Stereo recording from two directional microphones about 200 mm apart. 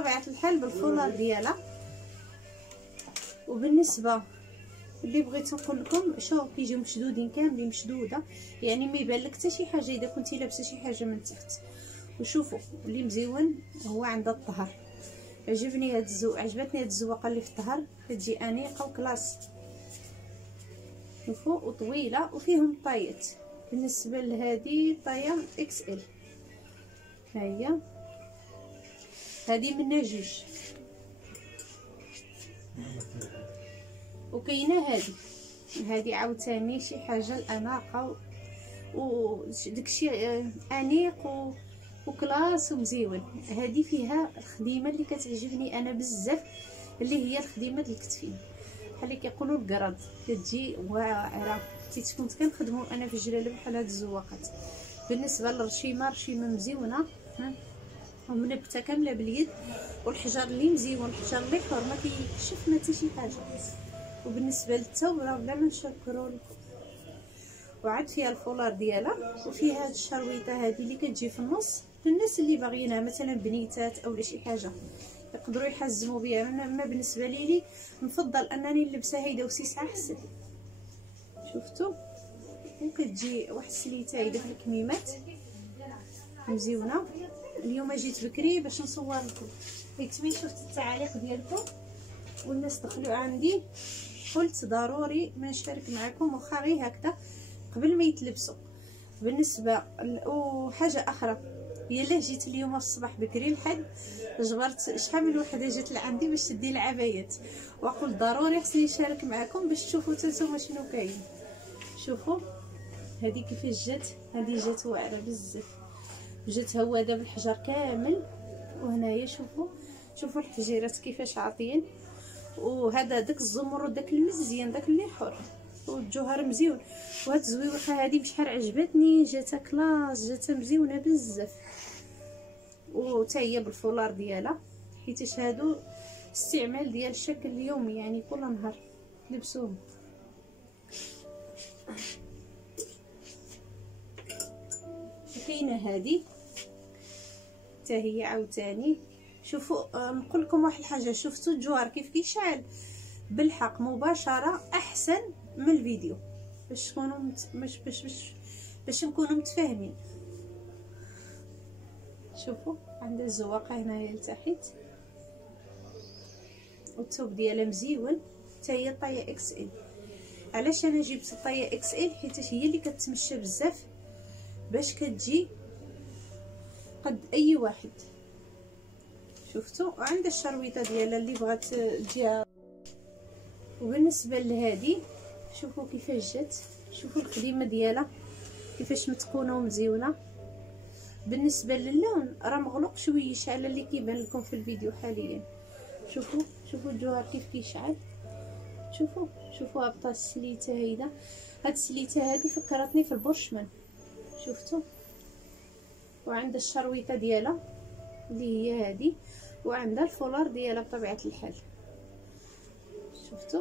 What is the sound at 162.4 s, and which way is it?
Music, 20° right (ahead or behind).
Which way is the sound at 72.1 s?
20° right (ahead or behind).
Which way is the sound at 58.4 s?
10° right (ahead or behind).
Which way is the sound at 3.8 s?
15° right (ahead or behind).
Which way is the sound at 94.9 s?
15° right (ahead or behind).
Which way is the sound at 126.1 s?
10° right (ahead or behind).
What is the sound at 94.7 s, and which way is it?
A woman's voice, 15° right (ahead or behind).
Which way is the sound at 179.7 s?
15° right (ahead or behind).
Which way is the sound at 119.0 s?
15° right (ahead or behind).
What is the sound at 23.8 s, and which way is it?
A woman's voice, 15° right (ahead or behind).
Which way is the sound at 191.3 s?
15° right (ahead or behind).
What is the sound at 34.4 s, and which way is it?
A woman's voice, 20° right (ahead or behind).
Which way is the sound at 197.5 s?
25° right (ahead or behind).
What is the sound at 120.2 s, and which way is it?
Speech, 10° right (ahead or behind).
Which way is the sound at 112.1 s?
20° right (ahead or behind).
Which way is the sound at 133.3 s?
15° right (ahead or behind).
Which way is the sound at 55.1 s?
10° right (ahead or behind).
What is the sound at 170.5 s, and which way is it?
A woman's voice, 15° right (ahead or behind).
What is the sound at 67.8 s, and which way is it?
A woman's voice, 15° right (ahead or behind).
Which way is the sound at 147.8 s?
10° right (ahead or behind).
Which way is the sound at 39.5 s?
10° right (ahead or behind).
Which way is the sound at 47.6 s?
15° right (ahead or behind).